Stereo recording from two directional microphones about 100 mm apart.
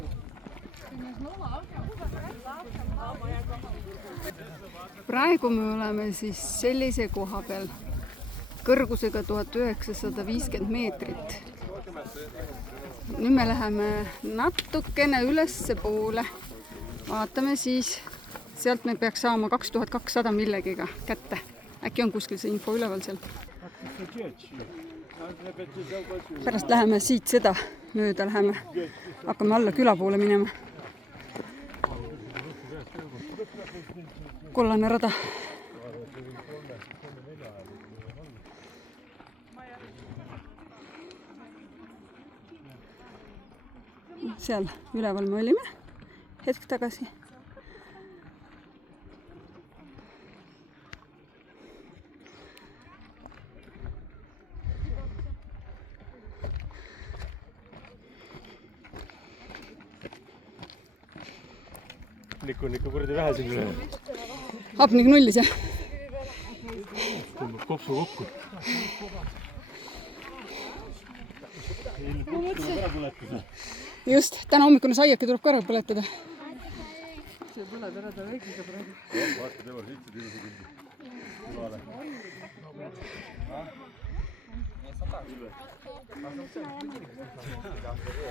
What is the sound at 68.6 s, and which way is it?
Speech, 90° right.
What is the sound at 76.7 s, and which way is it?
Music, 40° right (ahead or behind).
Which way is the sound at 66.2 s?
75° right (ahead or behind).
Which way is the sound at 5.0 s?
15° left (ahead or behind).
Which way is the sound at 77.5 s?
45° right (ahead or behind).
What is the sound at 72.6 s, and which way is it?
Speech, 30° right (ahead or behind).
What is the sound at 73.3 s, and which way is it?
Speech, 50° right (ahead or behind).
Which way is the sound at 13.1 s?
10° left (ahead or behind).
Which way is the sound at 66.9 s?
90° right.